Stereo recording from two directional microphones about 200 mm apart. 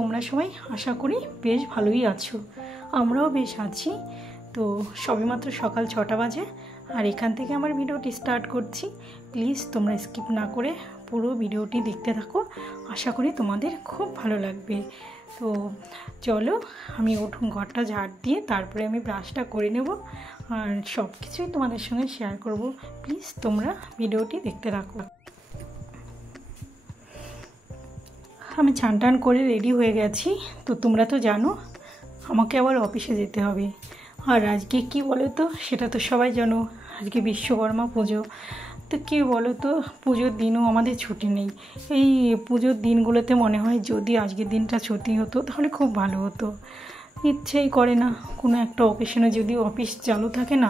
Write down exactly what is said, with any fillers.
তোমরা সবাই আশা করি বেশ ভালোই আছো, আমরাও বেশ আছি। তো সবেমাত্র সকাল ছটা বাজে আর এখান থেকে আমার ভিডিওটি স্টার্ট করছি। প্লিজ তোমরা স্কিপ না করে পুরো ভিডিওটি দেখতে থাকো, আশা করি তোমাদের খুব ভালো লাগবে। তো চলো আমি উঠুন ঘরটা ঝাড় দিয়ে তারপরে আমি ব্রাশটা করে নেব আর সব কিছুই তোমাদের সঙ্গে শেয়ার করব। প্লিজ তোমরা ভিডিওটি দেখতে থাকো। আমি চান টান করে রেডি হয়ে গেছি। তো তোমরা তো জানো আমাকে আবার অফিসে যেতে হবে। আর আজকে কি বলো তো, সেটা তো সবাই জানো, আজকে বিশ্বকর্মা পুজো। তো কী বলো তো, পুজোর দিনও আমাদের ছুটি নেই। এই পুজোর দিনগুলোতে মনে হয় যদি আজকের দিনটা ছুটি হতো তাহলে খুব ভালো হতো। ইচ্ছেই করে না কোনো একটা অকেশনে যদি অফিস চালু থাকে না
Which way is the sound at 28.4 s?
Centre (ahead or behind).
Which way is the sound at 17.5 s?
Centre (ahead or behind).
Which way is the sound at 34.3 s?
Centre (ahead or behind).